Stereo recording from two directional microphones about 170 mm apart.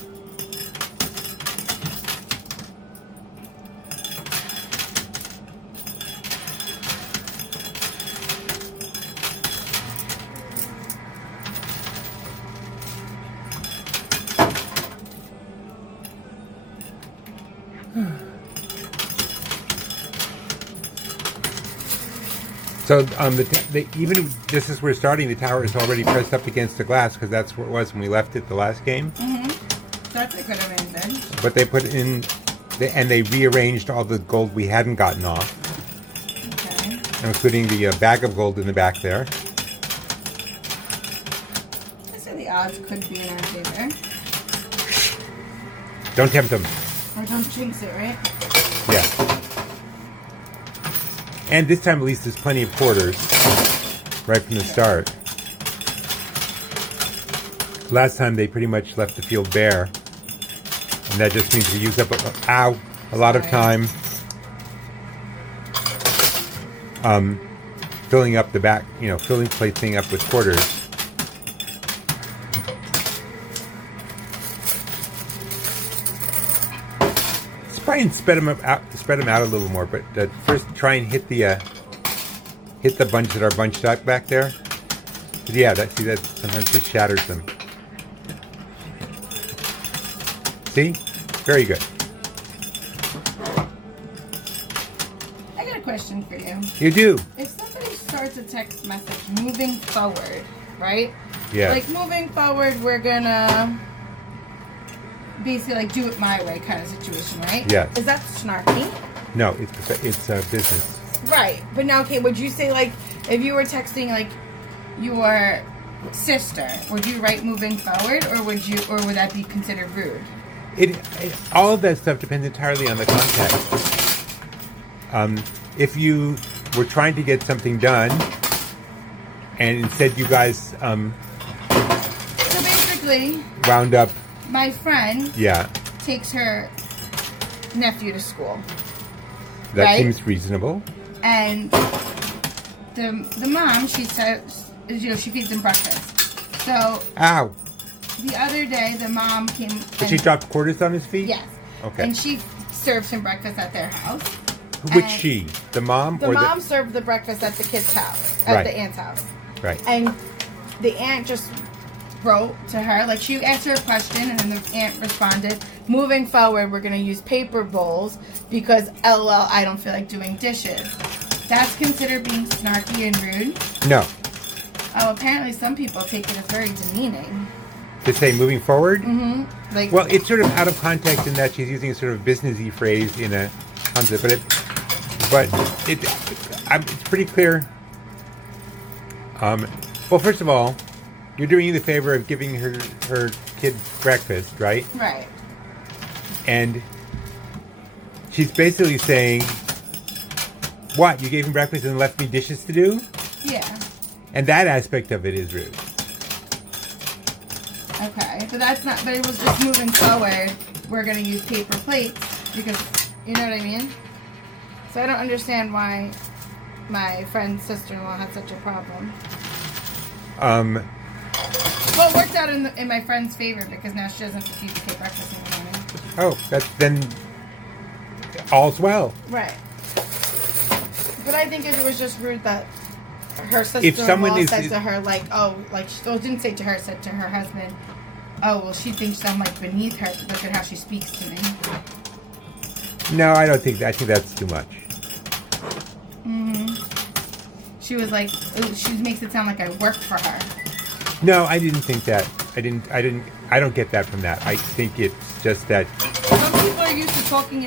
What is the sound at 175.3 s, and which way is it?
Speech, 50° right (ahead or behind).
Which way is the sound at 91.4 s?
10° right (ahead or behind).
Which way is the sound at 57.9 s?
15° right (ahead or behind).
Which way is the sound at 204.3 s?
5° right (ahead or behind).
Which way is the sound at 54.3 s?
10° right (ahead or behind).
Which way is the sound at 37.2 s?
5° right (ahead or behind).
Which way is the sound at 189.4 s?
10° right (ahead or behind).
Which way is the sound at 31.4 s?
20° right (ahead or behind).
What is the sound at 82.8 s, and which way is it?
Speech, 10° right (ahead or behind).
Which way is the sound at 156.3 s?
60° right (ahead or behind).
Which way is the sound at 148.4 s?
60° right (ahead or behind).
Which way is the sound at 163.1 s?
60° right (ahead or behind).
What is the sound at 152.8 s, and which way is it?
A woman's voice, 60° right (ahead or behind).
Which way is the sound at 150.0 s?
15° right (ahead or behind).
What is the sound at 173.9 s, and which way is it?
Speech, 5° right (ahead or behind).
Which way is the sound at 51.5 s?
15° right (ahead or behind).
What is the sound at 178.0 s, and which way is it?
Speech, 10° right (ahead or behind).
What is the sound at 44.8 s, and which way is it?
Printer, 10° right (ahead or behind).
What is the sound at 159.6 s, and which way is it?
Speech, 5° right (ahead or behind).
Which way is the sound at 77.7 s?
10° right (ahead or behind).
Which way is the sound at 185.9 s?
10° right (ahead or behind).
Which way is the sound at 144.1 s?
65° right (ahead or behind).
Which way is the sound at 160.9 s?
60° right (ahead or behind).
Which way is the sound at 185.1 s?
5° right (ahead or behind).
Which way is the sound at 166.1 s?
60° right (ahead or behind).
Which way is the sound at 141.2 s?
60° right (ahead or behind).